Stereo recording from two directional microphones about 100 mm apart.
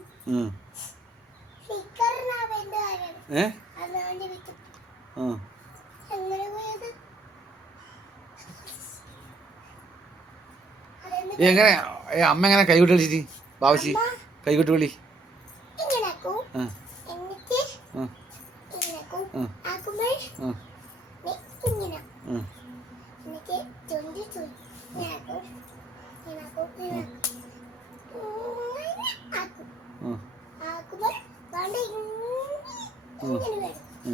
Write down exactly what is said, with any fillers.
ഏ ആ എങ്ങനെ അമ്മ എങ്ങനെ കൈവിട്ട് വിളിച്ചിട്ട് ബാബുശി കൈവിട്ട് വിളി ആ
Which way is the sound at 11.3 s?
Centre (ahead or behind).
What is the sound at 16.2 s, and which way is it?
Babbling, 40° left (ahead or behind).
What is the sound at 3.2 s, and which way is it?
A woman's voice, 5° left (ahead or behind).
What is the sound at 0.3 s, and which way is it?
Speech, 5° left (ahead or behind).